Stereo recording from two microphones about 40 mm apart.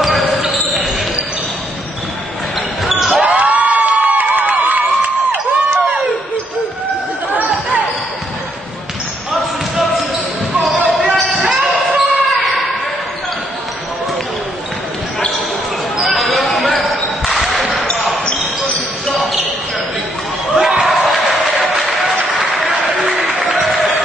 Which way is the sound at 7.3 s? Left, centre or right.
Right.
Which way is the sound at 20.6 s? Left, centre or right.
Centre.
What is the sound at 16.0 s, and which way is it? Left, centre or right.
Basketball bounce, centre.